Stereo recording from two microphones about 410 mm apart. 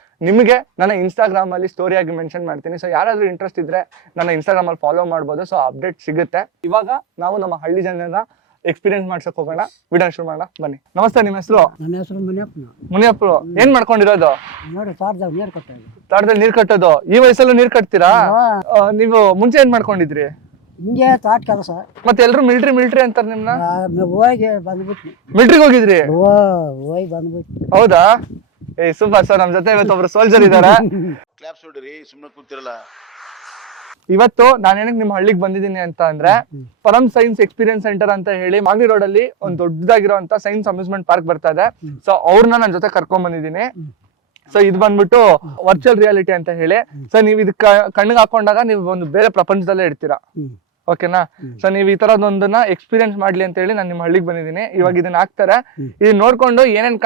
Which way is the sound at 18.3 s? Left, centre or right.
Left.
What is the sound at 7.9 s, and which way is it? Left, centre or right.
A man's voice, right.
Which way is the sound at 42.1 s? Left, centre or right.
Centre.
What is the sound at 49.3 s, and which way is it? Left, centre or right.
A man's voice, centre.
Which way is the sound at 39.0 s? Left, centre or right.
Right.